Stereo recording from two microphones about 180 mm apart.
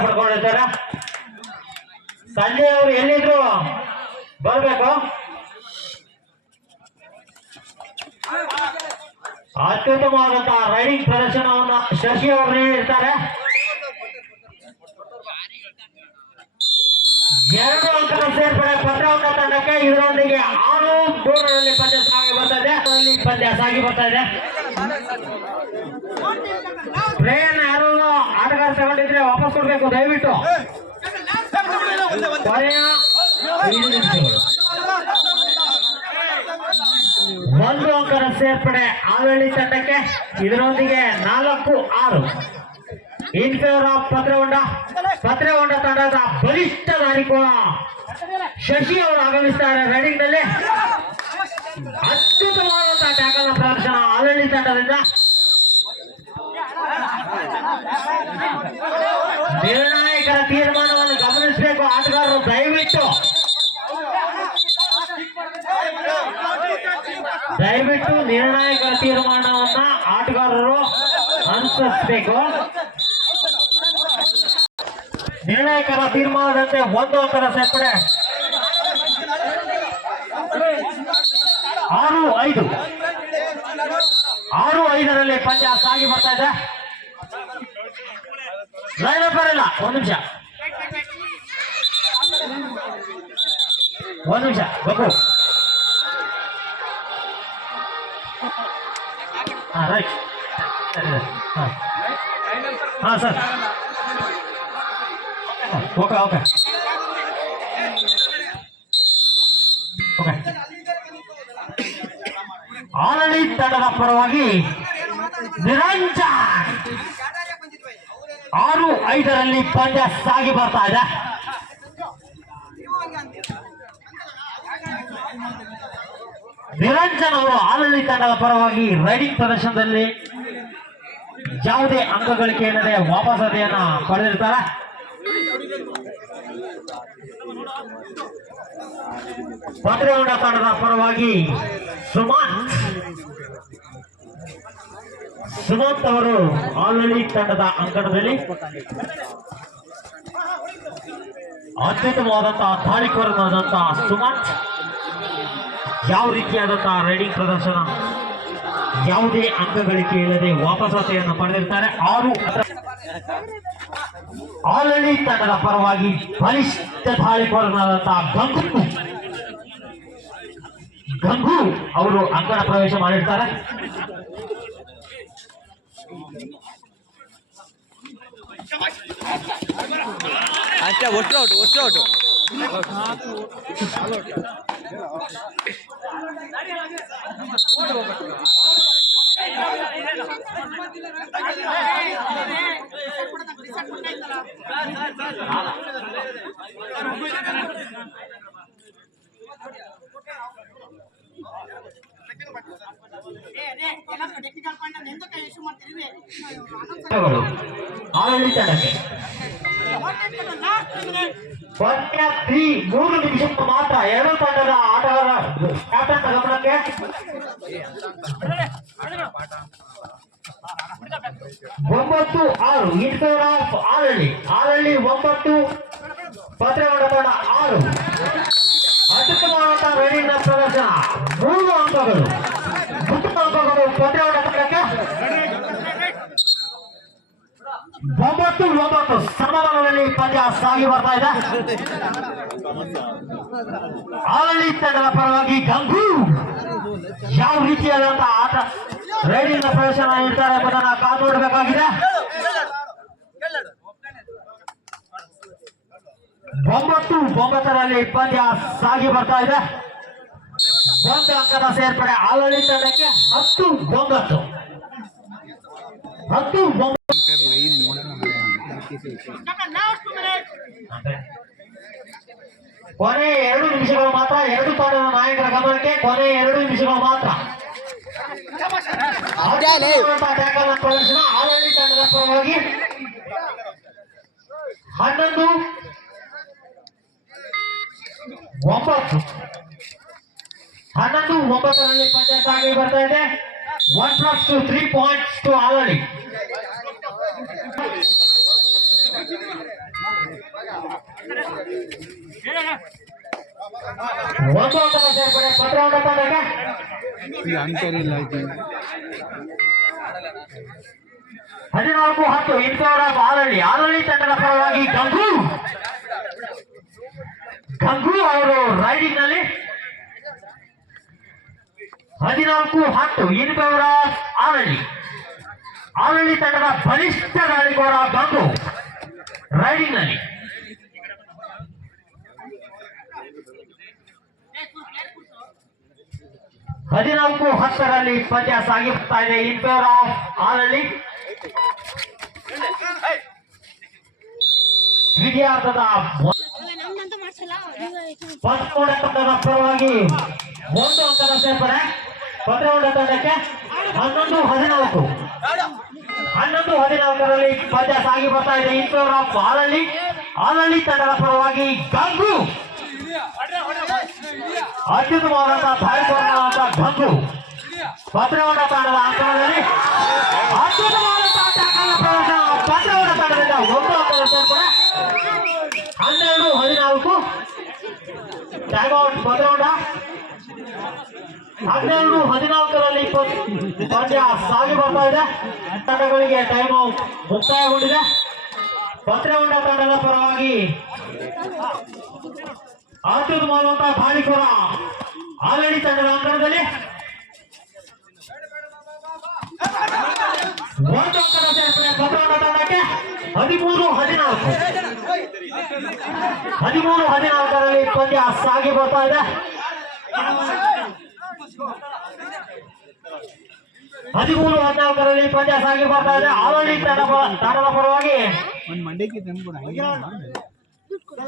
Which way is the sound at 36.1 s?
20° right (ahead or behind).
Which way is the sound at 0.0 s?
40° right (ahead or behind).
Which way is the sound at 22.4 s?
45° right (ahead or behind).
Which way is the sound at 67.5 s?
70° right (ahead or behind).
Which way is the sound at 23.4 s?
40° right (ahead or behind).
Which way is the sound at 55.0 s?
45° left (ahead or behind).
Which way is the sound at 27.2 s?
65° right (ahead or behind).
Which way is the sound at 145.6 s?
40° right (ahead or behind).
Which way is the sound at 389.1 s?
40° right (ahead or behind).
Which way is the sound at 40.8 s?
35° right (ahead or behind).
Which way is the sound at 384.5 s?
20° right (ahead or behind).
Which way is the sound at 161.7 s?
25° left (ahead or behind).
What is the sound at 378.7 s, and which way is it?
A man's voice, 25° right (ahead or behind).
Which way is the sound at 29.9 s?
65° right (ahead or behind).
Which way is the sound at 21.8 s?
60° right (ahead or behind).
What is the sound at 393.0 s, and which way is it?
A man's voice, 50° right (ahead or behind).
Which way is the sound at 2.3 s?
40° right (ahead or behind).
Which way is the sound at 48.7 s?
60° right (ahead or behind).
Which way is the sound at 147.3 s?
45° right (ahead or behind).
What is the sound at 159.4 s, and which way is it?
A man's voice, 55° left (ahead or behind).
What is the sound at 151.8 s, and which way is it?
A man's voice, 20° right (ahead or behind).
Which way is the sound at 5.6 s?
60° left (ahead or behind).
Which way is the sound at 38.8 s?
55° right (ahead or behind).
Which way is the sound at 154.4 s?
25° right (ahead or behind).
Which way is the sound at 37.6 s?
70° right (ahead or behind).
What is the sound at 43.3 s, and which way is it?
A man's voice, 80° right.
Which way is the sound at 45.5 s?
50° right (ahead or behind).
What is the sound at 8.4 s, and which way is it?
A man's voice, 35° right (ahead or behind).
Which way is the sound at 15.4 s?
60° left (ahead or behind).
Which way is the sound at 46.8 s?
60° right (ahead or behind).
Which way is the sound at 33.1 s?
25° left (ahead or behind).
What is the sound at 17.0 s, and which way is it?
Fire alarm, 35° left (ahead or behind).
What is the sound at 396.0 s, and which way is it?
A man's voice, 50° right (ahead or behind).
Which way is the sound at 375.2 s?
40° right (ahead or behind).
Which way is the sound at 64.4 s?
5° left (ahead or behind).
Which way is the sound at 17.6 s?
50° right (ahead or behind).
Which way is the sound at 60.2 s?
75° right (ahead or behind).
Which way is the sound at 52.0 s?
65° right (ahead or behind).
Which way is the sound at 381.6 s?
25° right (ahead or behind).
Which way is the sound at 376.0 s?
30° right (ahead or behind).